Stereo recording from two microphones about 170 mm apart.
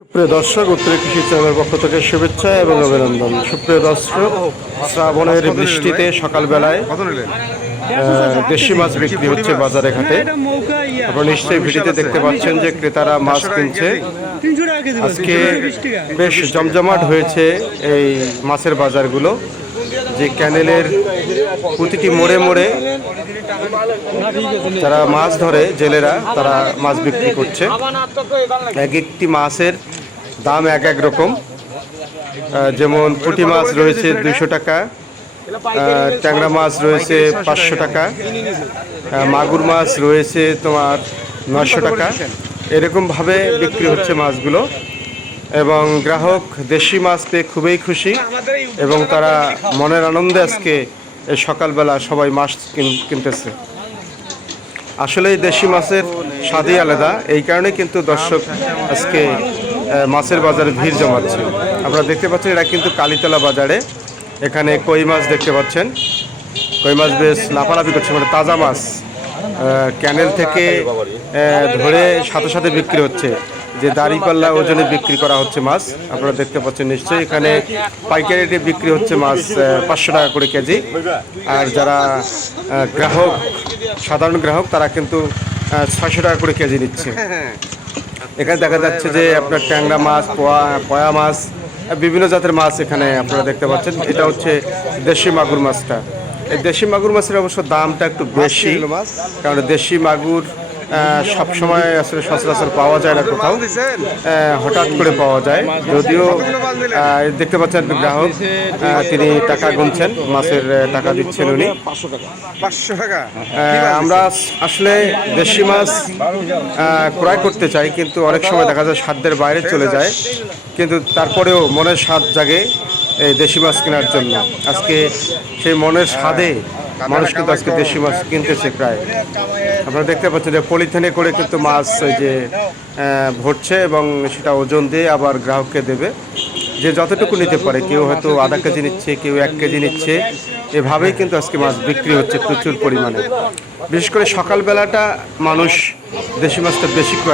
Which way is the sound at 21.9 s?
Centre (ahead or behind).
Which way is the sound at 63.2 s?
Centre (ahead or behind).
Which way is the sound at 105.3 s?
5° right (ahead or behind).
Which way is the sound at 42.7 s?
Centre (ahead or behind).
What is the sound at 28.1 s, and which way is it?
Speech, 30° right (ahead or behind).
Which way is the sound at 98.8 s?
25° right (ahead or behind).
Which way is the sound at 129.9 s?
5° right (ahead or behind).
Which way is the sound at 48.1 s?
75° right (ahead or behind).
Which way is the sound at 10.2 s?
75° right (ahead or behind).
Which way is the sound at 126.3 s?
5° right (ahead or behind).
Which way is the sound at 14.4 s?
90° right.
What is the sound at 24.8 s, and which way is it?
A man's voice, 5° left (ahead or behind).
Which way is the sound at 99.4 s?
5° right (ahead or behind).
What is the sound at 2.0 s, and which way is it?
A man's voice, 10° left (ahead or behind).